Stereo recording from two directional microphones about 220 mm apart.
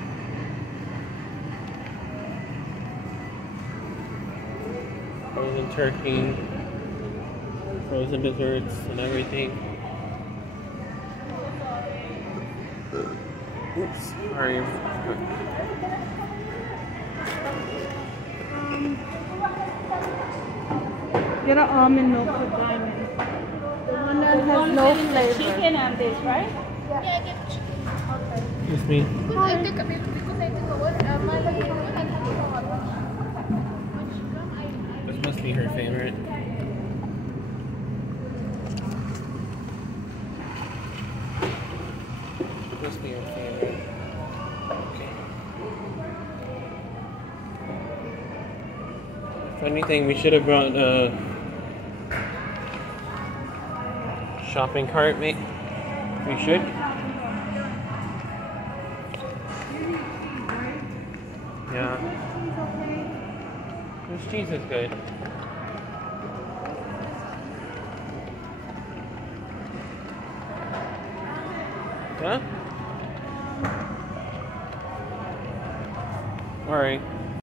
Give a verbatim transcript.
Frozen turkey, frozen desserts, and everything. Oops, sorry. Get an almond milk with diamond. The one that has no flavor. Chicken and this, right? Yeah, yeah, I get chicken. Okay. Excuse me. Because I think because I think one uh my This must be her favorite. This must be her favorite. Okay. Funny thing, we should have brought a shopping cart, mate. We should. Yeah. This cheese is good. Huh? Alright.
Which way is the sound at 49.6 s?
40° left (ahead or behind).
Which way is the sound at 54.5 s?
5° left (ahead or behind).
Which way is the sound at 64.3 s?
5° left (ahead or behind).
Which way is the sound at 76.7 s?
5° left (ahead or behind).